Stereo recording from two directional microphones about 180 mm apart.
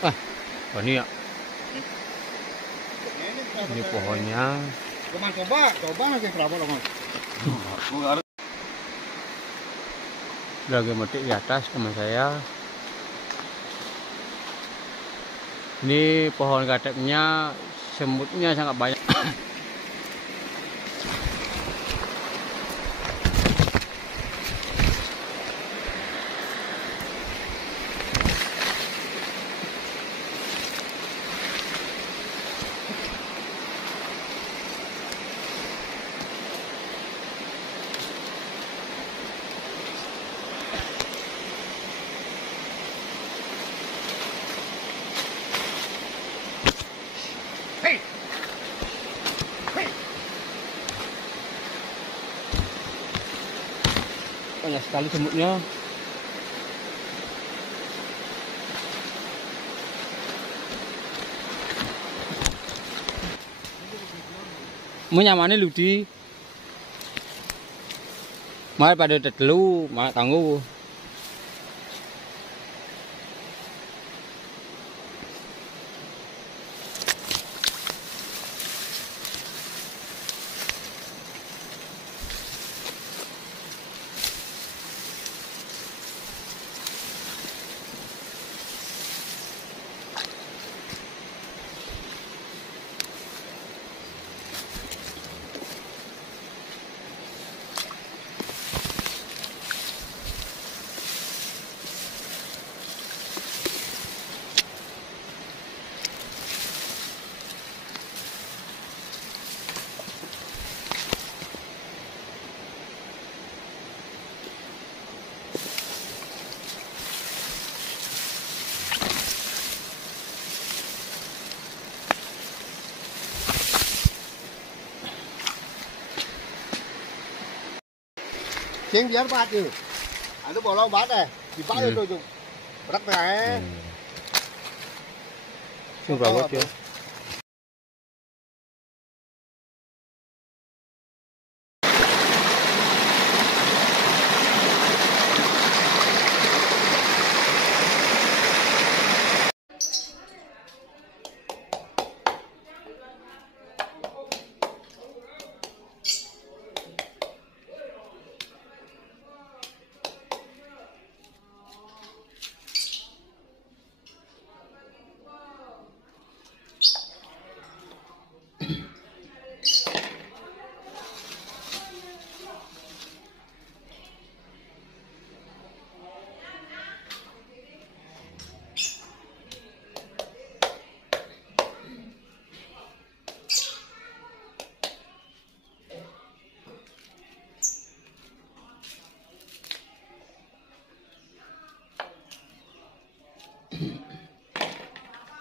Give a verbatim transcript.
Ah, ini ya. Ini pohonnya. Coba, coba lagi berapa lama? Lagi metik di atas teman saya. Ini pohon katepnya semutnya sangat banyak. Banyak sekali semutnya. Menyamane ludi. Mal pada tetelu, mak tangguh. Tiếng biar bát chứ, anh nó bỏ lau bát này, thì bát lên tôi dùng, rất là. Chưa vào chưa?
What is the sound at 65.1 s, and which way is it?
Speech, 30° right (ahead or behind).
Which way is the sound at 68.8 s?
25° right (ahead or behind).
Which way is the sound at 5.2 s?
40° right (ahead or behind).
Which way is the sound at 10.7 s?
15° left (ahead or behind).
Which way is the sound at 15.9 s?
15° left (ahead or behind).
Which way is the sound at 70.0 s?
35° right (ahead or behind).